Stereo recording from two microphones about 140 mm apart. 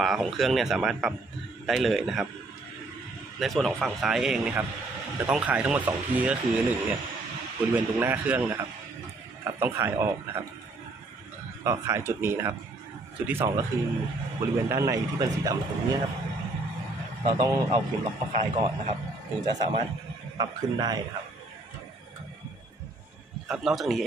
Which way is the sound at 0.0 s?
Centre (ahead or behind).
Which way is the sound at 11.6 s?
20° right (ahead or behind).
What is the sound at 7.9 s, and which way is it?
Speech, 15° right (ahead or behind).